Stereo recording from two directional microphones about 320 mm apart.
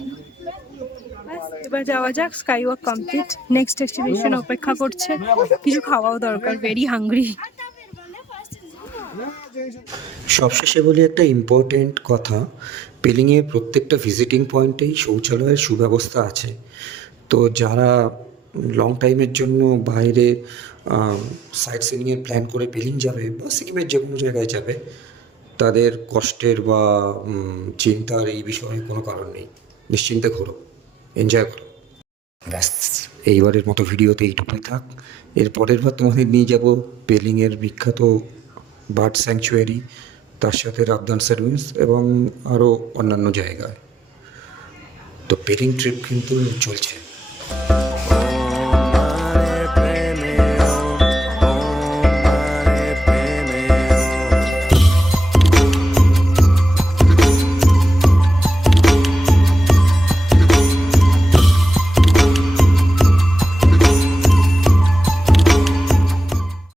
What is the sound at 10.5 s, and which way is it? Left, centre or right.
Speech, right.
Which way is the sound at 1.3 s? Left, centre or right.
Centre.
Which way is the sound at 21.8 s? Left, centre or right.
Right.